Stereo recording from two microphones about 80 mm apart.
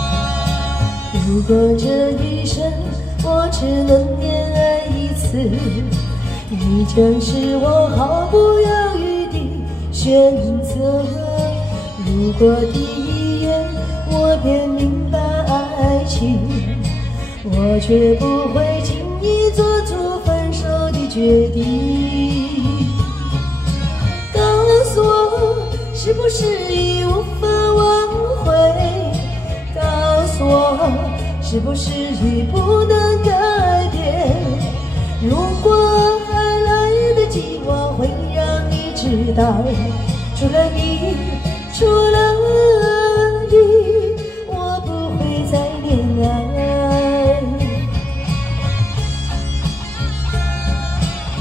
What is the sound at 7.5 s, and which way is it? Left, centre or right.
Music, left.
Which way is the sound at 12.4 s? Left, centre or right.
Left.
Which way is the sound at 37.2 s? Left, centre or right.
Left.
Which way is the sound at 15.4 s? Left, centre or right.
Left.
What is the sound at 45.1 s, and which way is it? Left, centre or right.
Music, left.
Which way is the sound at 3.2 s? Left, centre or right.
Left.